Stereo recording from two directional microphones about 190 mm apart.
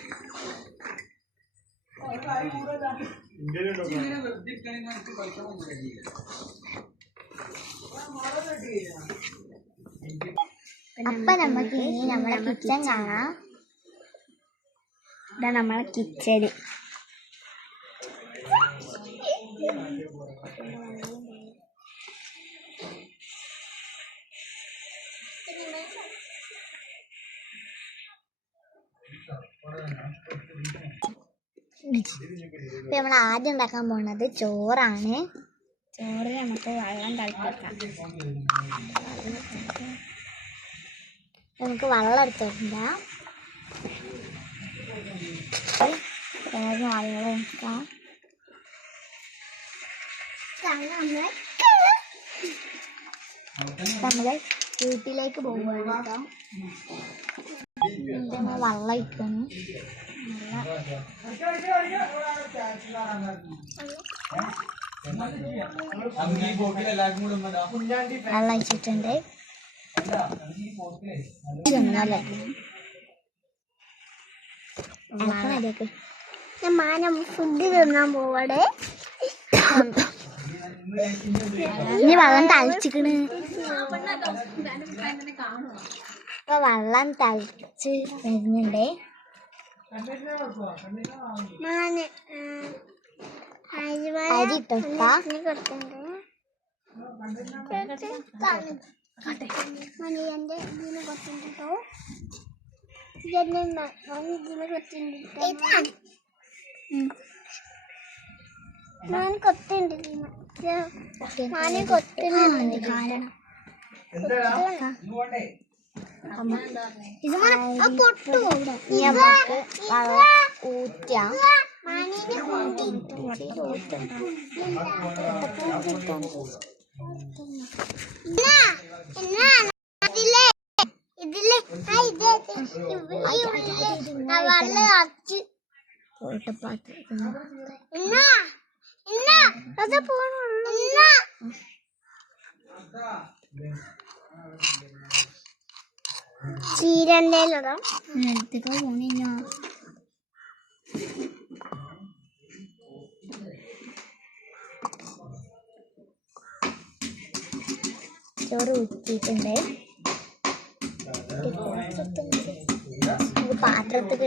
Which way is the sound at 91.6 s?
Centre (ahead or behind).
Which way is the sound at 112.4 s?
50° left (ahead or behind).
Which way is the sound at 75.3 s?
55° left (ahead or behind).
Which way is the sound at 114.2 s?
Centre (ahead or behind).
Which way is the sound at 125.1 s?
30° left (ahead or behind).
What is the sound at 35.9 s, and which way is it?
A woman's voice, 35° left (ahead or behind).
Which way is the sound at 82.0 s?
5° left (ahead or behind).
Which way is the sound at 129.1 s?
5° left (ahead or behind).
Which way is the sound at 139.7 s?
5° right (ahead or behind).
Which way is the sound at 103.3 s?
15° right (ahead or behind).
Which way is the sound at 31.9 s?
20° left (ahead or behind).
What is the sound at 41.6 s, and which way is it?
A woman's voice, 20° left (ahead or behind).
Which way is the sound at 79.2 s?
5° right (ahead or behind).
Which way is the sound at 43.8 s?
25° right (ahead or behind).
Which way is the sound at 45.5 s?
50° right (ahead or behind).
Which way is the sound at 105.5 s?
45° left (ahead or behind).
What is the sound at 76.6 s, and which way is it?
Speech, 10° right (ahead or behind).